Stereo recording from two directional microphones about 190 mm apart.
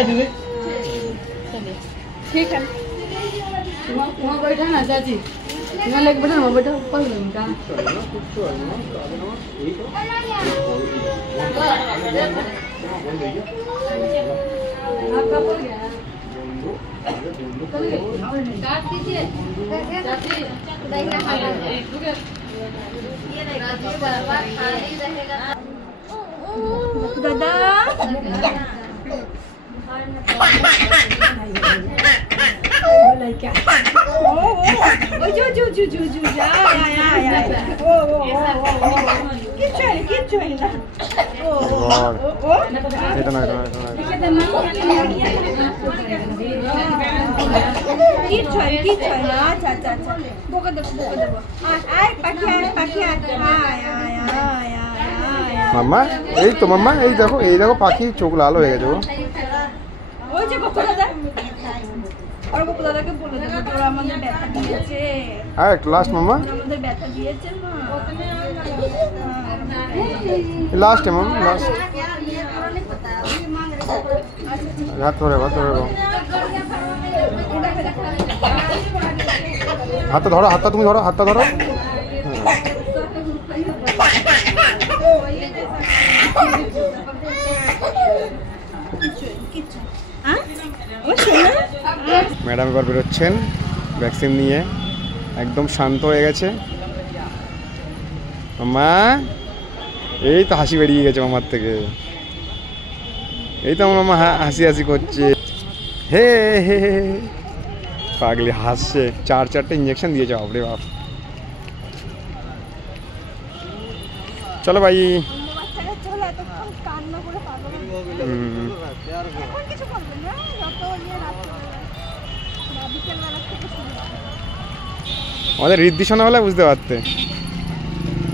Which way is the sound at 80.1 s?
20° right (ahead or behind).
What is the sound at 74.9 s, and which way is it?
Speech, 20° right (ahead or behind).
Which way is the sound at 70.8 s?
20° right (ahead or behind).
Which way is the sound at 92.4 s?
15° right (ahead or behind).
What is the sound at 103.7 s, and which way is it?
Speech, 15° right (ahead or behind).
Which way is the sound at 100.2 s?
20° right (ahead or behind).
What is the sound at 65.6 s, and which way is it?
Speech, 15° right (ahead or behind).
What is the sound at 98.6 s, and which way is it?
Speech, 20° right (ahead or behind).